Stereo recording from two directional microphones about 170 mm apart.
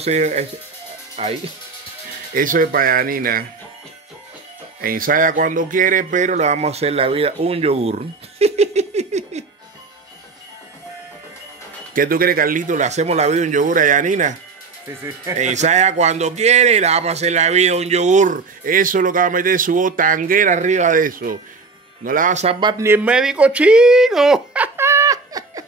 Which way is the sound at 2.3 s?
55° right (ahead or behind).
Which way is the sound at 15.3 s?
45° right (ahead or behind).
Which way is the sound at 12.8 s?
40° right (ahead or behind).